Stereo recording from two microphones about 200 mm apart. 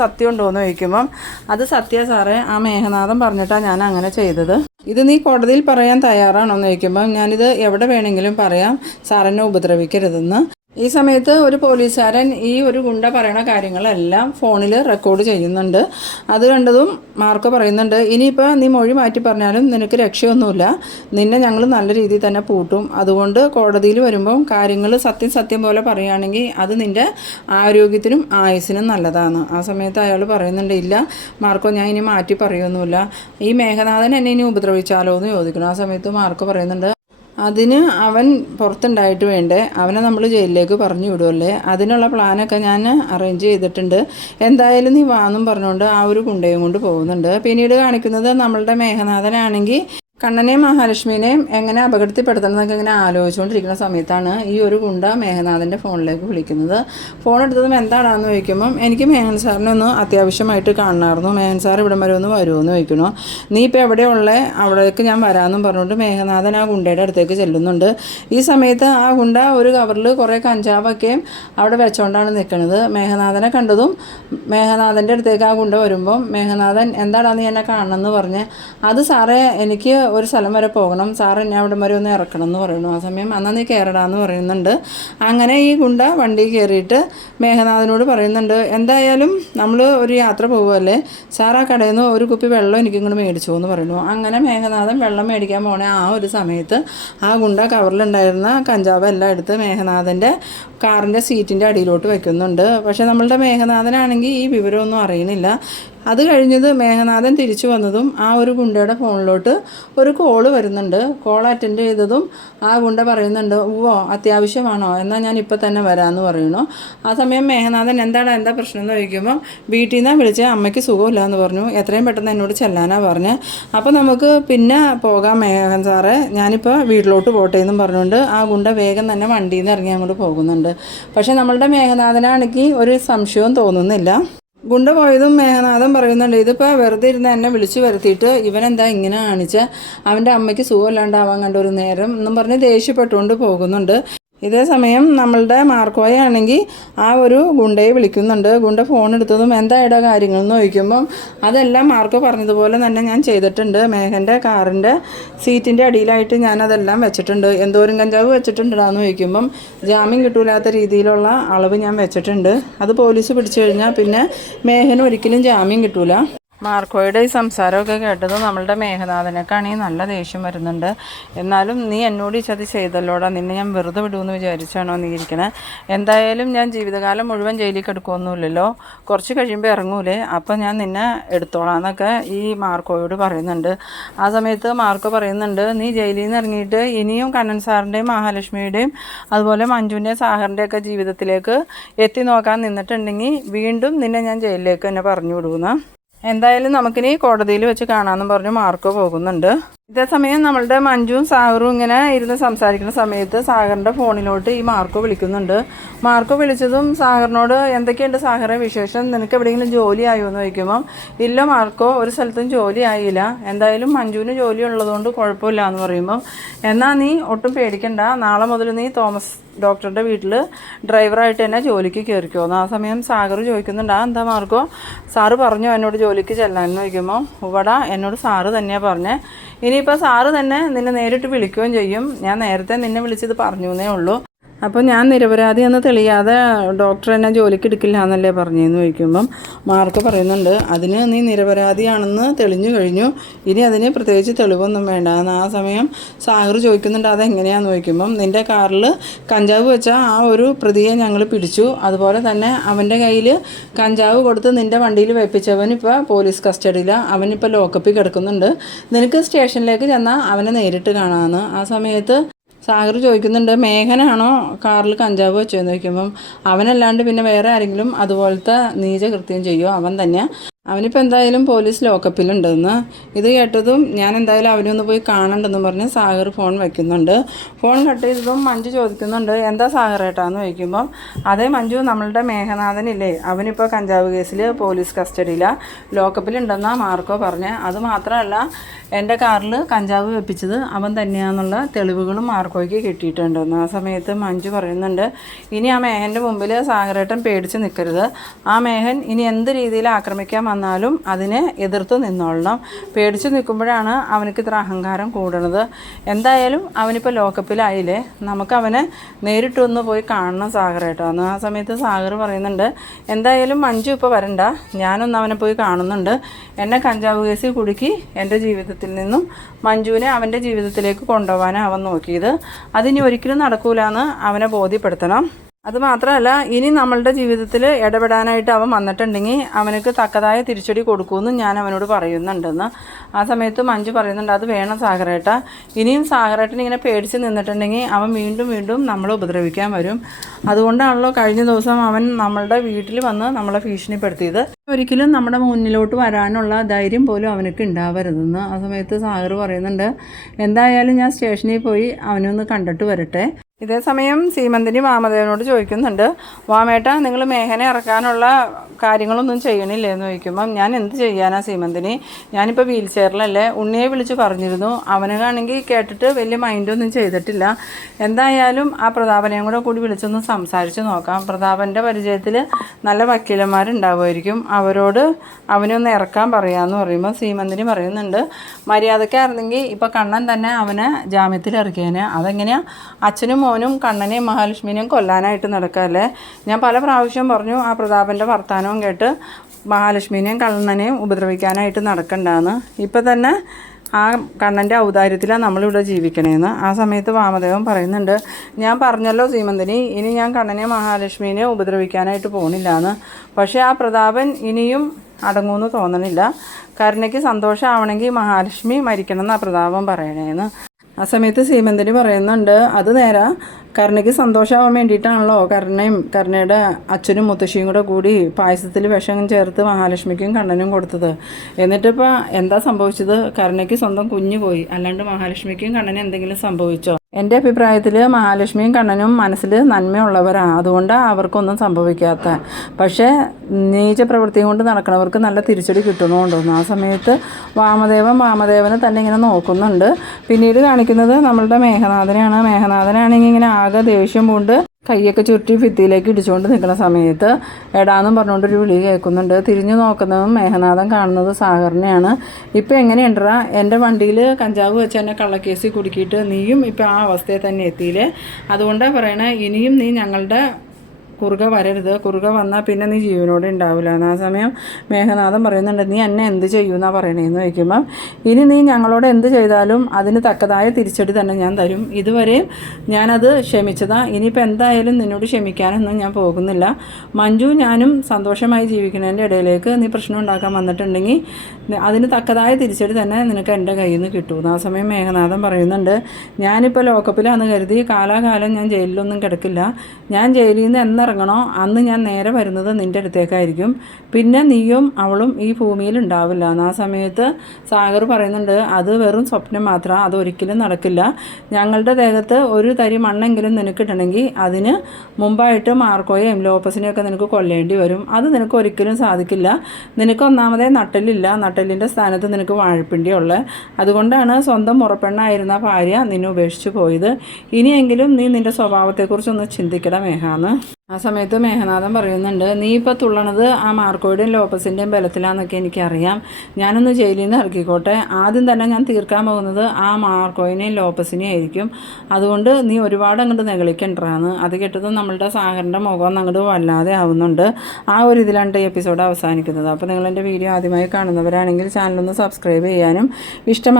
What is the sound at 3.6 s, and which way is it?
A woman's voice, 90° left.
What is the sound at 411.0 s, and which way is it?
Speech, 30° left (ahead or behind).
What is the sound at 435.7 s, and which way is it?
A woman's voice, 30° left (ahead or behind).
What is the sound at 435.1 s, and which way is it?
A woman's voice, 15° left (ahead or behind).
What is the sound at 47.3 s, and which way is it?
Speech, 40° left (ahead or behind).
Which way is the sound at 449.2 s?
25° left (ahead or behind).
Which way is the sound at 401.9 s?
10° left (ahead or behind).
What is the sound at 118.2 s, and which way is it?
Speech, 45° left (ahead or behind).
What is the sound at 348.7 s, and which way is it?
A woman's voice, 10° left (ahead or behind).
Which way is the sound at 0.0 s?
10° left (ahead or behind).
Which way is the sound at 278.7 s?
15° left (ahead or behind).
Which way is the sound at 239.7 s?
35° left (ahead or behind).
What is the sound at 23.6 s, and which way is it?
Speech, 35° left (ahead or behind).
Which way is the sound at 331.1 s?
5° left (ahead or behind).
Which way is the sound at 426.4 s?
35° left (ahead or behind).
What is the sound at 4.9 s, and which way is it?
Speech, 35° left (ahead or behind).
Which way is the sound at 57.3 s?
35° left (ahead or behind).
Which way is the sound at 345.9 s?
70° right (ahead or behind).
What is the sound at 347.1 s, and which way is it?
Speech, 25° left (ahead or behind).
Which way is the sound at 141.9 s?
40° left (ahead or behind).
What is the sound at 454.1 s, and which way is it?
A woman's voice, 35° left (ahead or behind).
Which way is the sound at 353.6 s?
10° left (ahead or behind).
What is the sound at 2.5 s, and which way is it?
A woman's voice, 25° left (ahead or behind).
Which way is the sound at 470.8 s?
30° left (ahead or behind).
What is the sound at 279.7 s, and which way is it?
A woman's voice, 5° right (ahead or behind).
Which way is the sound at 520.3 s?
35° left (ahead or behind).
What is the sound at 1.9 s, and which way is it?
Speech, 40° left (ahead or behind).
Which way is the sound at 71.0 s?
35° left (ahead or behind).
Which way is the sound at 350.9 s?
10° left (ahead or behind).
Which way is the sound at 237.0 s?
Centre (ahead or behind).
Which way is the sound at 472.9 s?
35° left (ahead or behind).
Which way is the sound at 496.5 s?
35° left (ahead or behind).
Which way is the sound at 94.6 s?
35° left (ahead or behind).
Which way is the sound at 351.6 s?
25° left (ahead or behind).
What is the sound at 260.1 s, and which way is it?
Speech, 35° left (ahead or behind).